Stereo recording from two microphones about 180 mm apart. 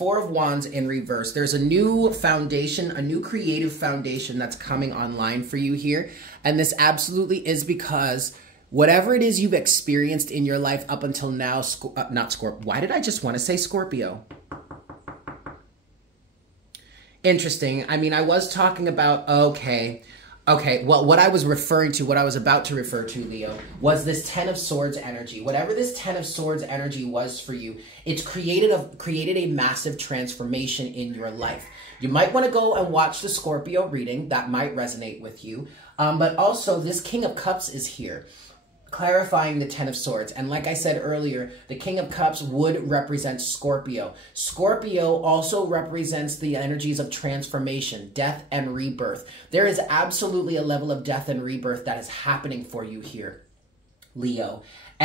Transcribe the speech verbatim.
Four of Wands in reverse. There's a new foundation, a new creative foundation that's coming online for you here. And this absolutely is because whatever it is you've experienced in your life up until now, uh, not Scorpio. Why did I just want to say Scorpio? Interesting. I mean, I was talking about, okay, okay. Well, what I was referring to, what I was about to refer to, Leo, was this Ten of Swords energy. Whatever this Ten of Swords energy was for you, it's created a, created a massive transformation in your life. You might want to go and watch the Scorpio reading. That might resonate with you. Um, but also, this King of Cups is here, clarifying the Ten of Swords. And like I said earlier, the King of Cups would represent Scorpio. Scorpio also represents the energies of transformation, death and rebirth. There is absolutely a level of death and rebirth that is happening for you here, Leo.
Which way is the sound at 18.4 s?
70° right (ahead or behind).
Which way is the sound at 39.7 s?
30° right (ahead or behind).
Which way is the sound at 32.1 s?
30° right (ahead or behind).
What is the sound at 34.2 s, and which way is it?
Speech, 30° right (ahead or behind).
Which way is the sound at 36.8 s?
30° right (ahead or behind).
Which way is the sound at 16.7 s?
70° right (ahead or behind).